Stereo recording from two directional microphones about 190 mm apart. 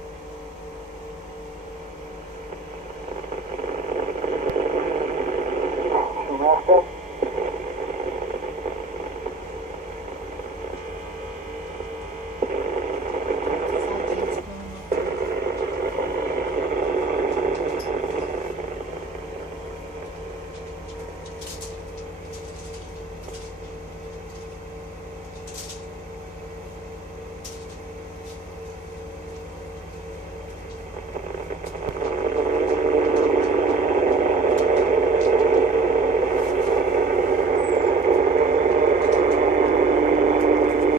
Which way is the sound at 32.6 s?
45° right (ahead or behind).